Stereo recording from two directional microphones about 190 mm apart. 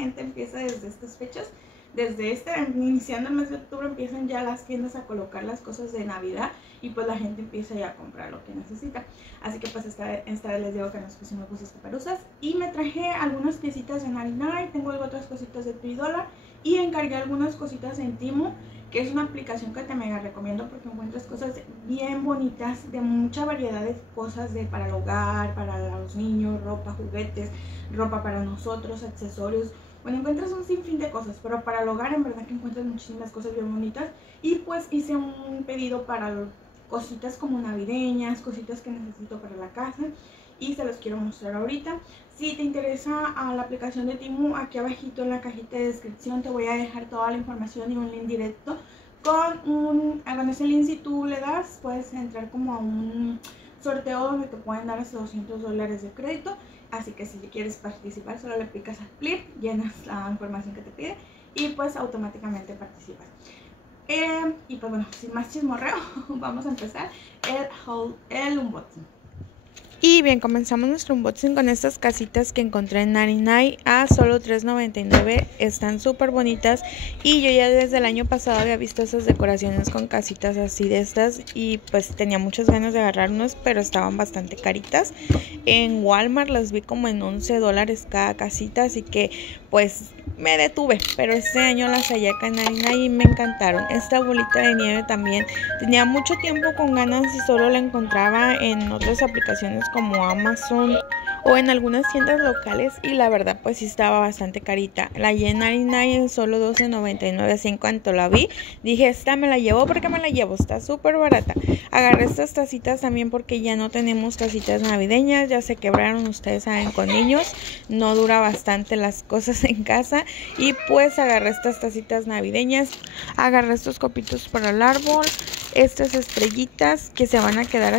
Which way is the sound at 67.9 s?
5° left (ahead or behind).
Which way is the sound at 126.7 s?
60° left (ahead or behind).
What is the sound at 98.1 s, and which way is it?
Speech, 50° left (ahead or behind).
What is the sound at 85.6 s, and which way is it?
Speech, 45° left (ahead or behind).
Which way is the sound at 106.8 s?
40° left (ahead or behind).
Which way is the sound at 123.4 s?
60° left (ahead or behind).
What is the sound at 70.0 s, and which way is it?
A woman's voice, 45° left (ahead or behind).